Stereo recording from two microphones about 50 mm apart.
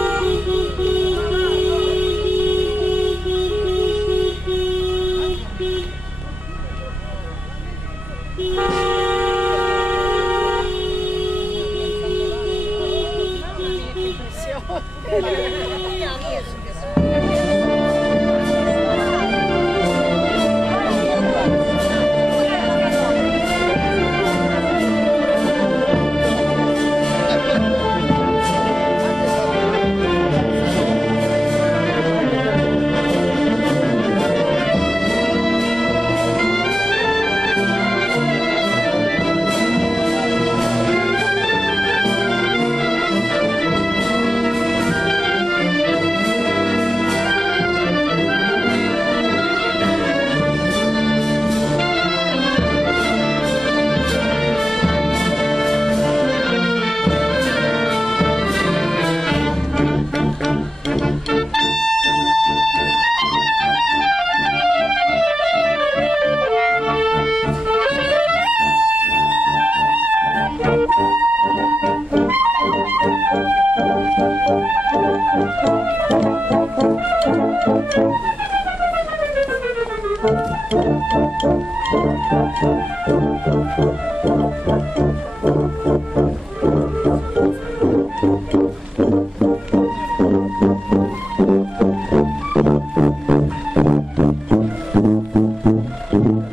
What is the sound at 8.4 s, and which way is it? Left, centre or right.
Music, right.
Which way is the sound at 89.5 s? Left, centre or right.
Right.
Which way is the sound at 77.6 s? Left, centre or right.
Right.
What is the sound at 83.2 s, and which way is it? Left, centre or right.
Music, right.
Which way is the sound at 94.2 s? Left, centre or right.
Right.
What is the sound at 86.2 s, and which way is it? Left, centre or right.
Music, centre.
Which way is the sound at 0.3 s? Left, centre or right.
Right.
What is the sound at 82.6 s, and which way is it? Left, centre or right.
Music, centre.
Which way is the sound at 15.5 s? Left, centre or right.
Centre.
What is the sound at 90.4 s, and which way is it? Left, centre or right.
Music, centre.